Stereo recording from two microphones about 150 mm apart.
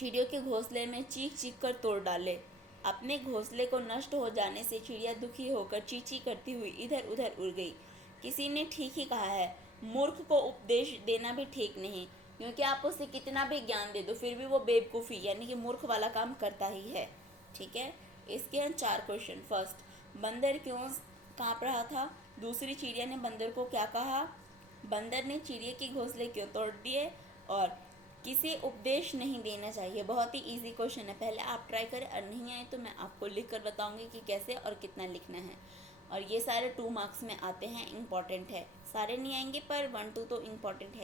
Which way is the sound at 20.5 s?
50° right (ahead or behind).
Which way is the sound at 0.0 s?
55° right (ahead or behind).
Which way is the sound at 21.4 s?
55° right (ahead or behind).